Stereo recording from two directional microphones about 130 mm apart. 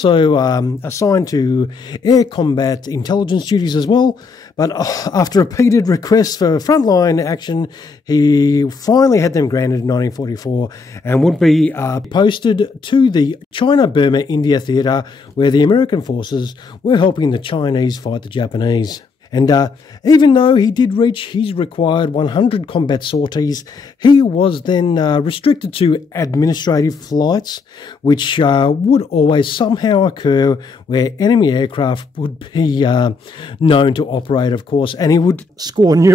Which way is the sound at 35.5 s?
30° right (ahead or behind).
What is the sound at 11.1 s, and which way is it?
Speech, 5° left (ahead or behind).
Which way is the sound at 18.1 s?
35° left (ahead or behind).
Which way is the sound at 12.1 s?
35° left (ahead or behind).